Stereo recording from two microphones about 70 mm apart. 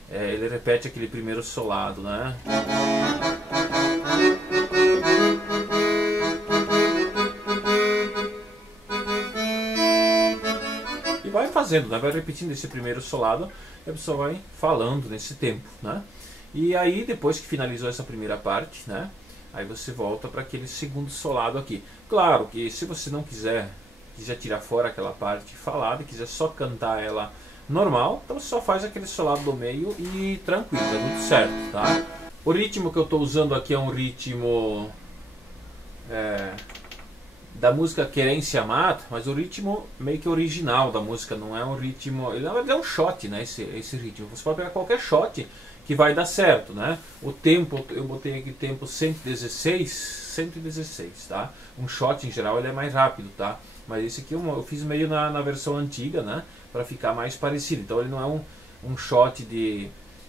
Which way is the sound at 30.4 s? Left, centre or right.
Right.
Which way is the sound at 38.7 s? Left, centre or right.
Right.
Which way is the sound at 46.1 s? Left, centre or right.
Right.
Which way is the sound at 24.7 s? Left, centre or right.
Right.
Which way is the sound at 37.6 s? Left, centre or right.
Right.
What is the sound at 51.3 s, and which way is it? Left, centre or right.
Speech, right.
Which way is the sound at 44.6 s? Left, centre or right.
Right.